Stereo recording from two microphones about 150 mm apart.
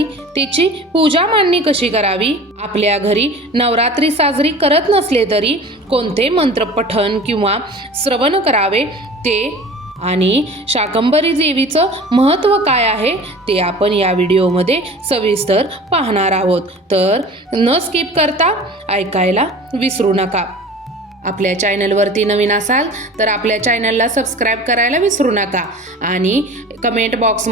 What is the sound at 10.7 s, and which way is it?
A woman's voice, 40° right (ahead or behind).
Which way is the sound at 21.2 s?
55° right (ahead or behind).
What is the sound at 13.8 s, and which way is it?
A woman's voice, 40° right (ahead or behind).